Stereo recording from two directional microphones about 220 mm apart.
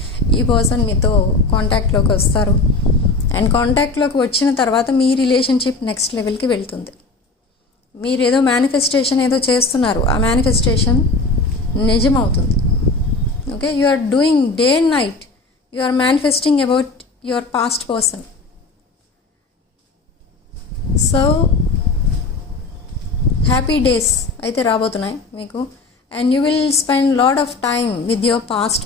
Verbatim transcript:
ఈ పర్సన్ మీతో కాంటాక్ట్లోకి వస్తారు. అండ్ కాంటాక్ట్లోకి వచ్చిన తర్వాత మీ రిలేషన్షిప్ నెక్స్ట్ లెవెల్కి వెళ్తుంది. మీరు ఏదో మేనిఫెస్టేషన్ ఏదో చేస్తున్నారు, ఆ manifestation నిజమవుతుంది. Okay, you are doing day and night, you are manifesting about your past person. So happy days అయితే రాబోతున్నాయి మీకు. And you will spend lot of time with your past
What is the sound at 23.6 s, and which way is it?
A woman's voice, 50° left (ahead or behind).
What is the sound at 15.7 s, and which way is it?
A woman's voice, 25° left (ahead or behind).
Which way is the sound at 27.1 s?
25° left (ahead or behind).